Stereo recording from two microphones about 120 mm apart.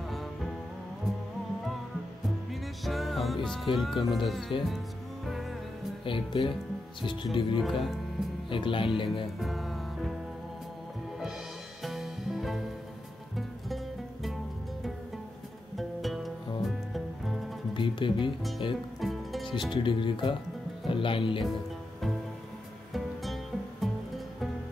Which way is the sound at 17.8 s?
45° left (ahead or behind).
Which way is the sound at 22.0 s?
Centre (ahead or behind).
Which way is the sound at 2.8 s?
Centre (ahead or behind).